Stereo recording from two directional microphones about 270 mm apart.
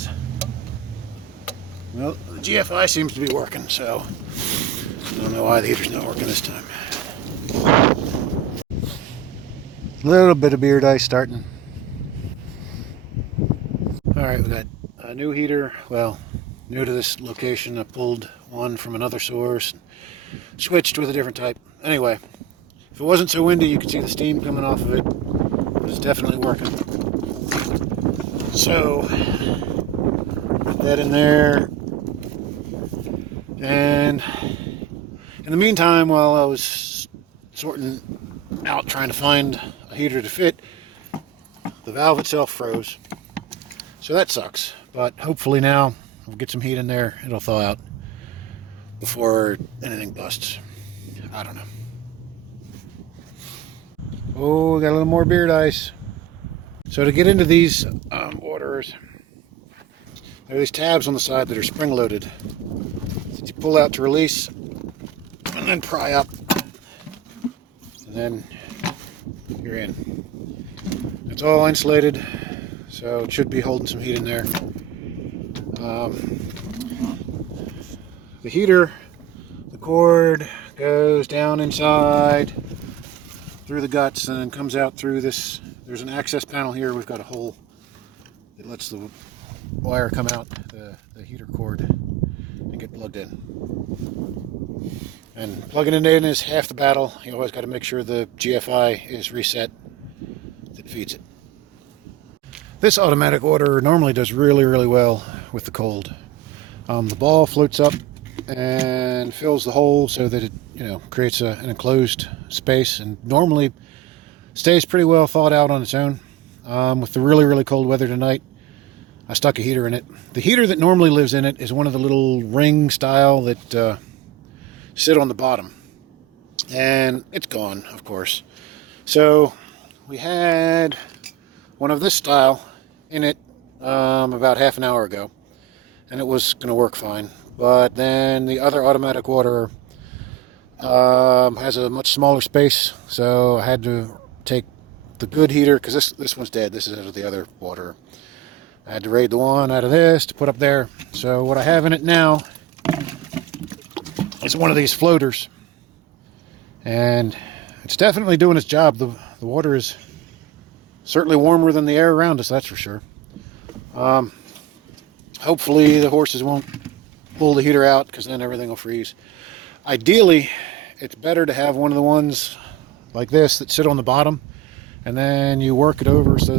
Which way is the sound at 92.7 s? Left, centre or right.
Centre.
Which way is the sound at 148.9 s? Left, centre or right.
Right.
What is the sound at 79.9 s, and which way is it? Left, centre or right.
Speech, centre.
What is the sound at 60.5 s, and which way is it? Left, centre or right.
Speech, centre.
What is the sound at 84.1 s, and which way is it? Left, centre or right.
Speech, right.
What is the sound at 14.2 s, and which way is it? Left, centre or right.
Speech, centre.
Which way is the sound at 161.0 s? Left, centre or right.
Centre.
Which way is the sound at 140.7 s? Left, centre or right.
Right.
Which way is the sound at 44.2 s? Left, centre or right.
Centre.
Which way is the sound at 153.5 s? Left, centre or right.
Centre.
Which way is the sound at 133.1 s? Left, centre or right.
Right.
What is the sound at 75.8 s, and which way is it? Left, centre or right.
Speech, centre.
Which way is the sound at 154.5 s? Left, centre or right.
Centre.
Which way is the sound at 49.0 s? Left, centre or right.
Right.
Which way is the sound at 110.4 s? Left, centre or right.
Centre.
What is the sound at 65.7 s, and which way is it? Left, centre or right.
Speech, centre.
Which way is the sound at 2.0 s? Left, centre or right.
Centre.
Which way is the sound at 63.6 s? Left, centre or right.
Centre.